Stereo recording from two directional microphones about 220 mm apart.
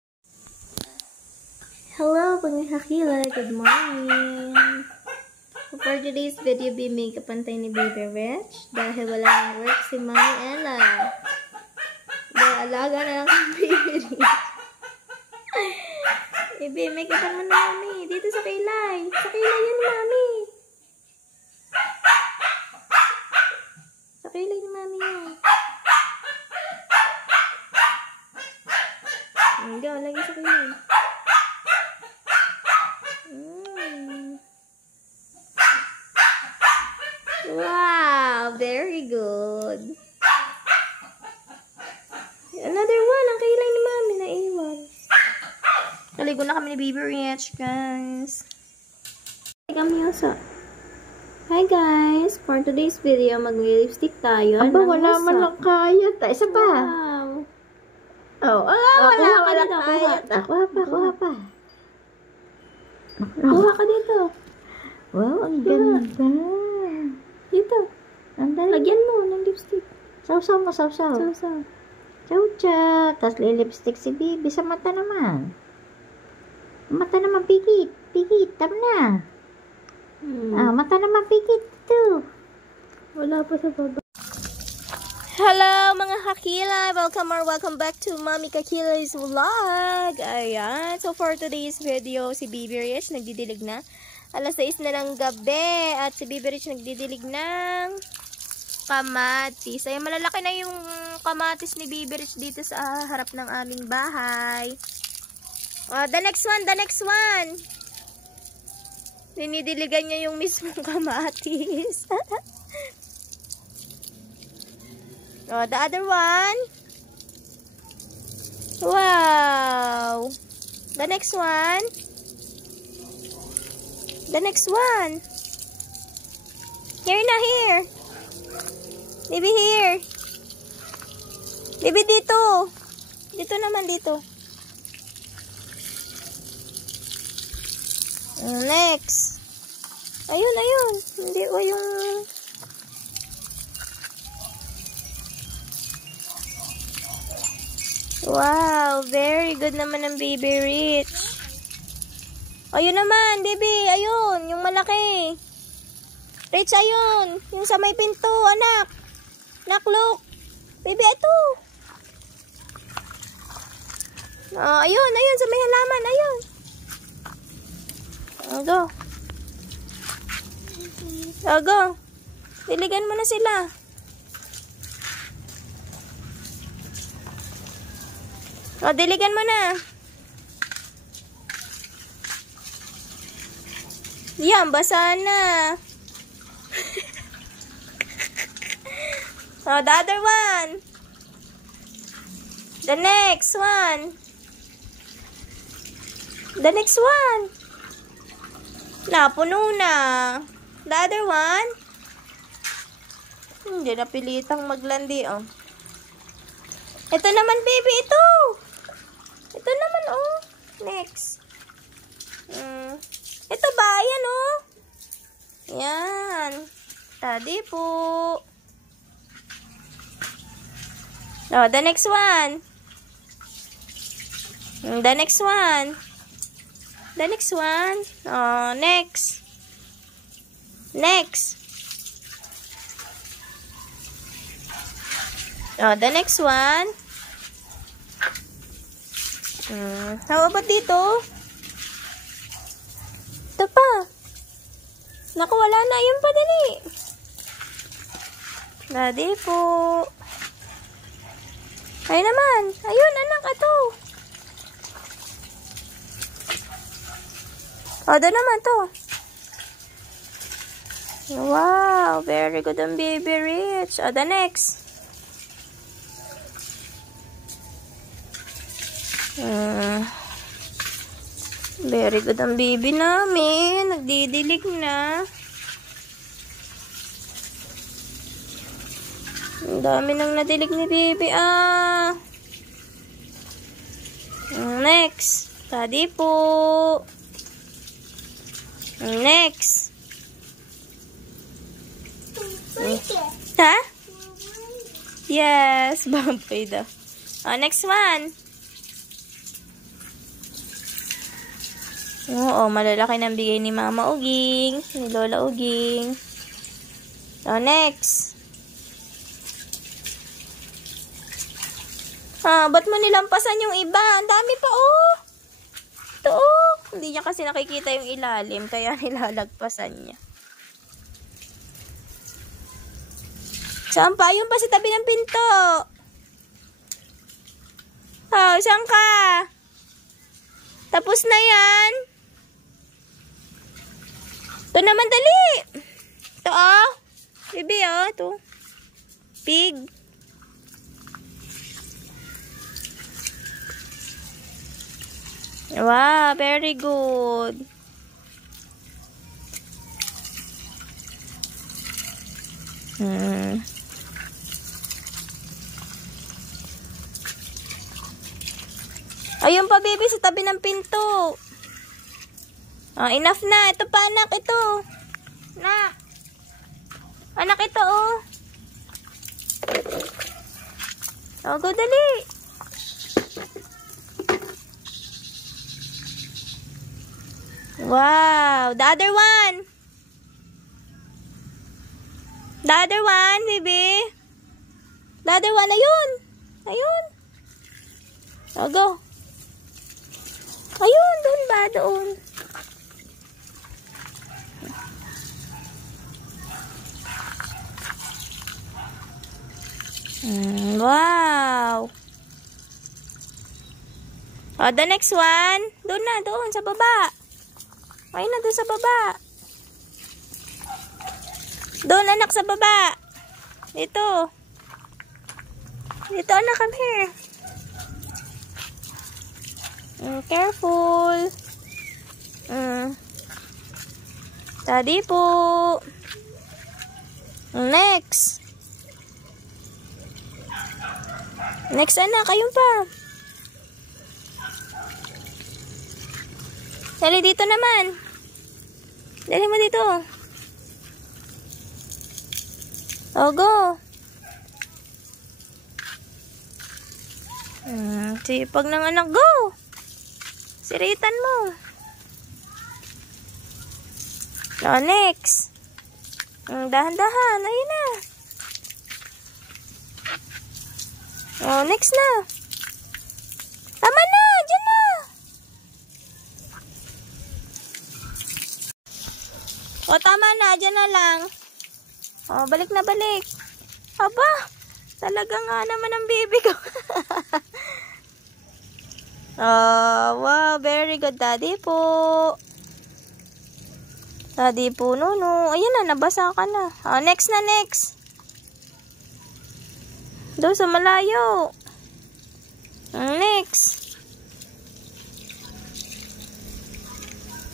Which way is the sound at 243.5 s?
15° left (ahead or behind).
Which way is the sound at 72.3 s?
15° left (ahead or behind).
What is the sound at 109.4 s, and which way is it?
Speech, 5° left (ahead or behind).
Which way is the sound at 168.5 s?
Centre (ahead or behind).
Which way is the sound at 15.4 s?
5° right (ahead or behind).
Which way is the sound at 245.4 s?
20° left (ahead or behind).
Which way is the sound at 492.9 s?
5° left (ahead or behind).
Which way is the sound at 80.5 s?
20° left (ahead or behind).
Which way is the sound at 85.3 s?
5° left (ahead or behind).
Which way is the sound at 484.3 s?
10° left (ahead or behind).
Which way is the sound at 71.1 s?
20° left (ahead or behind).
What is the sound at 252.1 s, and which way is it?
Speech, 10° left (ahead or behind).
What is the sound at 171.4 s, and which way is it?
Speech, 5° left (ahead or behind).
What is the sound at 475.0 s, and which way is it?
Speech, 10° left (ahead or behind).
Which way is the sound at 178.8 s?
5° left (ahead or behind).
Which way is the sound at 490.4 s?
10° left (ahead or behind).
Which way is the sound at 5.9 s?
5° right (ahead or behind).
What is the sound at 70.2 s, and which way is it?
A woman's voice, 15° left (ahead or behind).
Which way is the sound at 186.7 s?
10° left (ahead or behind).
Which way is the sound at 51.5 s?
20° left (ahead or behind).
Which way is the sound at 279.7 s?
10° left (ahead or behind).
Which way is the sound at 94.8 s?
5° left (ahead or behind).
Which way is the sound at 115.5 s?
10° left (ahead or behind).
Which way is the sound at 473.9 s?
5° left (ahead or behind).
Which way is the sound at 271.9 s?
15° left (ahead or behind).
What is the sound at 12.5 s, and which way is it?
Speech, centre (ahead or behind).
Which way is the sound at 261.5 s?
5° left (ahead or behind).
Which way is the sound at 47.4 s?
Centre (ahead or behind).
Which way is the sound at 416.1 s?
5° left (ahead or behind).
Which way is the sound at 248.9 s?
10° left (ahead or behind).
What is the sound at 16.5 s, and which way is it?
Speech, centre (ahead or behind).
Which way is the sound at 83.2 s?
20° left (ahead or behind).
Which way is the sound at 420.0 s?
20° left (ahead or behind).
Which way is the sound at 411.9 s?
10° left (ahead or behind).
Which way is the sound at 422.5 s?
15° left (ahead or behind).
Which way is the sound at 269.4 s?
10° left (ahead or behind).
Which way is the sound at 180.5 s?
10° right (ahead or behind).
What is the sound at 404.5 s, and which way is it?
A woman's voice, 5° left (ahead or behind).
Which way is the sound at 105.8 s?
10° left (ahead or behind).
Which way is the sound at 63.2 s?
20° left (ahead or behind).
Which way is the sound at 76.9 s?
20° left (ahead or behind).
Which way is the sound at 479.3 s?
15° left (ahead or behind).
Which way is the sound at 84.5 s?
5° left (ahead or behind).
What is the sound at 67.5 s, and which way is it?
A woman's voice, 20° left (ahead or behind).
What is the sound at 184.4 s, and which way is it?
A child's voice, 10° left (ahead or behind).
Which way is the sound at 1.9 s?
Centre (ahead or behind).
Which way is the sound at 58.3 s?
15° left (ahead or behind).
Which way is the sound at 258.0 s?
15° left (ahead or behind).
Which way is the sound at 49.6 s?
25° left (ahead or behind).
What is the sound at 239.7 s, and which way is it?
Speech, 10° left (ahead or behind).